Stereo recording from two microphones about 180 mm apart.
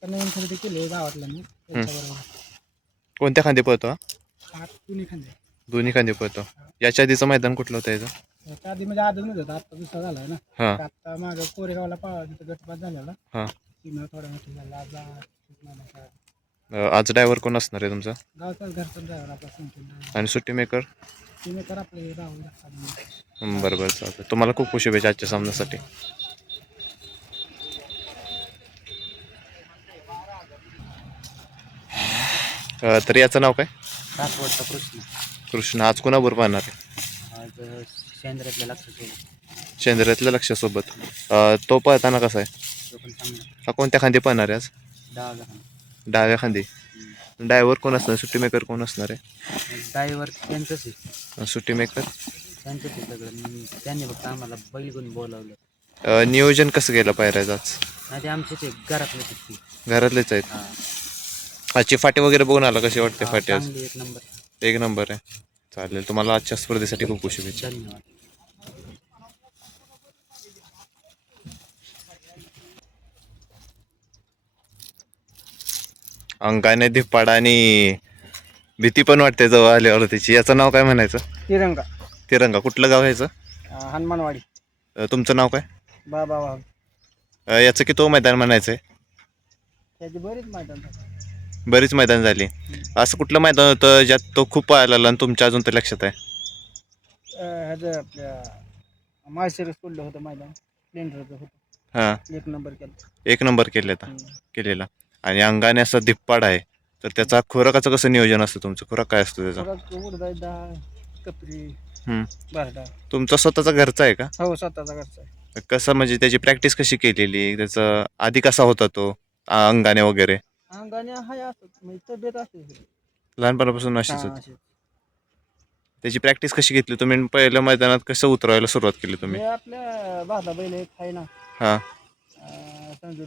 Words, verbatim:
नवीन खरेदी केली गावातला मी त्यांच्याबरोबर. कोणत्या खांदे पळतो हा? हा दोन्ही खांदे. दोन्ही खांदे पळतो. याच्या आधीचं मैदान कुठलं होतं याचं? त्या आधी म्हणजे आधीच होतं, आता दुसरा झाला ना. हा आता माझं कोरेगावला पाळा तिथं गटपात झालेला. हा तीन थोडा मोठी झाला. आज आज ड्रायव्हर कोण असणार आहे तुमचा? गावचाच घरचा ड्रायव्हर आपला संकेत. आणि सुट्टी मेकर? सुट्टी मेकर आपले राहुल. बरं बरं चालतं. तुम्हाला खूप खुशी शुभेच्छा आजच्या सामन्यासाठी. तर याचं नाव काय? सासवडचा कृष्ण. कृष्ण आज कोणाबरोबर पाहणार आहे? आज शेंद्र्यातल्या लक्षासोबत. शेंद्र्यातल्या लक्षासोबत. तो पळताना कसा आहे? तो पण चांगला. हा कोणत्या खांदी पाहणार आहे आज? डाव्या खांदी. डाव्या खांदी. ड्रायव्हर कोण असणार? सुट्टी मेकर कोण असणार आहे? ड्रायव्हर त्यांचंच आहे. सुट्टी मेकर त्यांचंच आहे सगळं. त्यांनी फक्त आम्हाला बैल घेऊन बोलावलं. नियोजन कसं केलं पायऱ्याचं आज? नाही ते आमचेच आहे, घरातलेच आहेत. घरातलेच आहेत. आजची फाटी वगैरे बघून आला कशी वाटते फाटी आज? एक नंबर. एक नंबर आहे. चालेल. तुम्हाला आजच्या स्पर्धेसाठी खूप खूप शुभेच्छा. धन्यवाद. अंगाने धिप्पाड आणि भीती पण वाटते जवळ आल्यावर त्याची. याचं नाव काय म्हणायचं? तिरंगा. तिरंगा. कुठलं गाव यायचं? हनुमानवाडी. तुमचं नाव काय? बाबा बाबा. याचं की तो मैदान म्हणायचं आहे? त्याची बरीच मैदान बरीच मैदान झाली. असं कुठलं मैदान होतं ज्यात तो खूप पळायला आणि तुमच्या अजून तर लक्षात आहे? ह्याचं आपल्या माळशिरस कुठलं होतं मैदान? स्प्लेंडरचं होतं. हां एक नंबर केलं. एक नंबर केले केलेला. आणि अंगाने असं धिप्पाड आहे तर त्याचा खुराकाचं कसं नियोजन असतं तुमचं? खुराक काय असतं त्याचा? तुमचा स्वतःचा घरचा आहे का? हो स्वतःचा घरचा आहे. कसं म्हणजे त्याची प्रॅक्टिस कशी केलेली? त्याचा आधी कसा होता तो अंगाने वगैरे? अंगाने हाय असत म्हणजे तब्येत असते लहानपणापासून अशीच होती. त्याची प्रॅक्टिस कशी घेतली तुम्ही? पहिल्या मैदानात कसं उतरवायला सुरुवात केली तुम्ही? आपल्या भाता बैल एक आहे ना. हां संजू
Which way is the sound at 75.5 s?
Centre (ahead or behind).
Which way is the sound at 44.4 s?
Centre (ahead or behind).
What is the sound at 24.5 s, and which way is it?
Speech, 10° right (ahead or behind).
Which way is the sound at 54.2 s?
10° left (ahead or behind).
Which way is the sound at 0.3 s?
30° right (ahead or behind).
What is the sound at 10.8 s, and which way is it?
Speech, 30° left (ahead or behind).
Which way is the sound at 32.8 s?
Centre (ahead or behind).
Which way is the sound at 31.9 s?
10° left (ahead or behind).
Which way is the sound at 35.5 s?
Centre (ahead or behind).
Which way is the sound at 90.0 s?
10° left (ahead or behind).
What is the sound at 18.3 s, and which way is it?
Speech, 35° left (ahead or behind).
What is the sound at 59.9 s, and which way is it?
Speech, 5° right (ahead or behind).